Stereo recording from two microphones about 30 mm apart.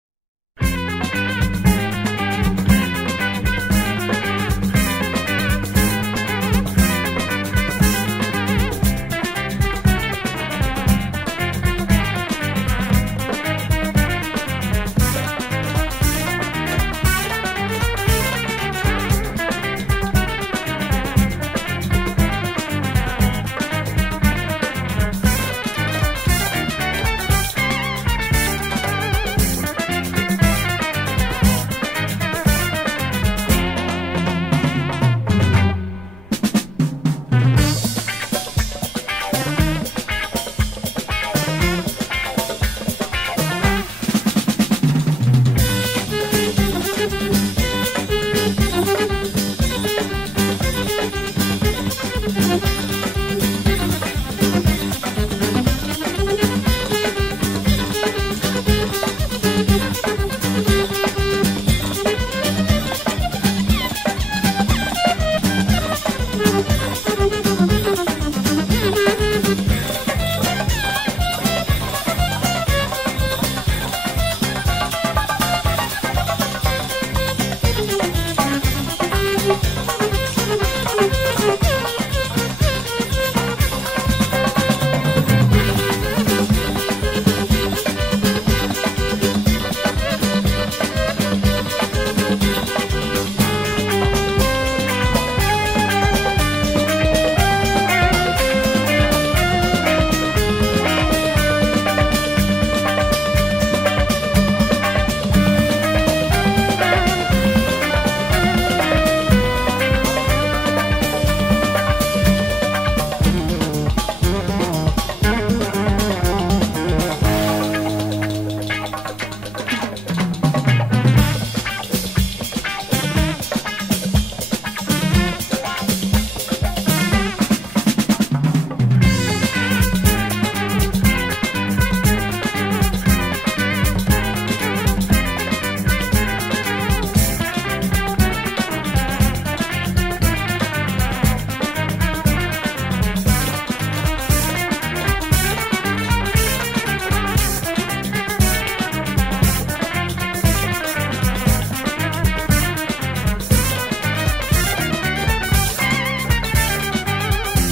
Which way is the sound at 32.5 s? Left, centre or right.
Centre.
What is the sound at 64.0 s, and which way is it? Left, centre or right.
Music, left.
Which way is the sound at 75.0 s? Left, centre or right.
Left.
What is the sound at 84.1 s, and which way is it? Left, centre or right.
Music, left.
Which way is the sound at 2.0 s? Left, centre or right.
Left.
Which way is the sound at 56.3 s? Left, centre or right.
Left.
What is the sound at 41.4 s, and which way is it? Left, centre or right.
Music, centre.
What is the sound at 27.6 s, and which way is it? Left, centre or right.
Music, left.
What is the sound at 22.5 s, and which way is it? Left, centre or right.
Music, left.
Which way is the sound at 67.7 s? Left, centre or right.
Centre.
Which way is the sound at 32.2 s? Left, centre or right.
Left.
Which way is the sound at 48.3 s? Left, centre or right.
Centre.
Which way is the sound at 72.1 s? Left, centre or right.
Left.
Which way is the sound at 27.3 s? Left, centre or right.
Centre.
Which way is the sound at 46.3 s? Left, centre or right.
Left.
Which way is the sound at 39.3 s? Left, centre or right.
Centre.